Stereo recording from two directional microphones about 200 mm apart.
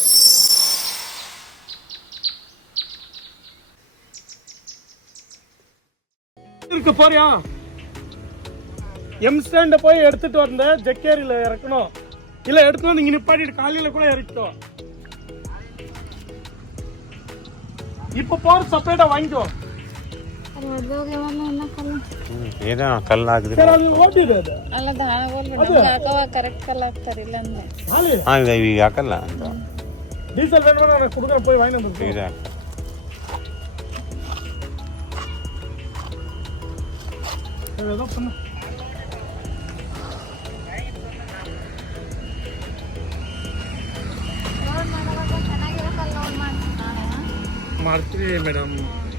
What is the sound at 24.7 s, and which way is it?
Speech, 35° right (ahead or behind).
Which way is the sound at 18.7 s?
Centre (ahead or behind).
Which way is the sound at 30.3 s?
35° left (ahead or behind).